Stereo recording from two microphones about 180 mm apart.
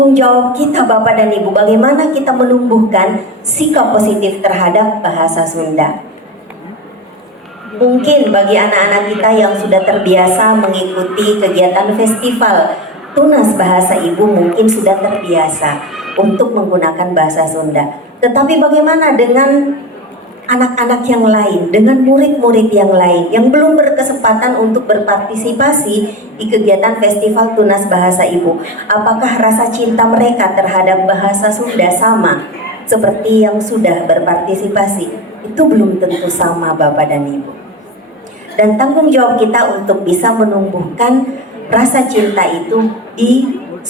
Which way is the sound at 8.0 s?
40° right (ahead or behind).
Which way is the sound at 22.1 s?
45° right (ahead or behind).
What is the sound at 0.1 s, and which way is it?
A woman's voice, 40° right (ahead or behind).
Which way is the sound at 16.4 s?
45° right (ahead or behind).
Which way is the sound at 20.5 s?
40° right (ahead or behind).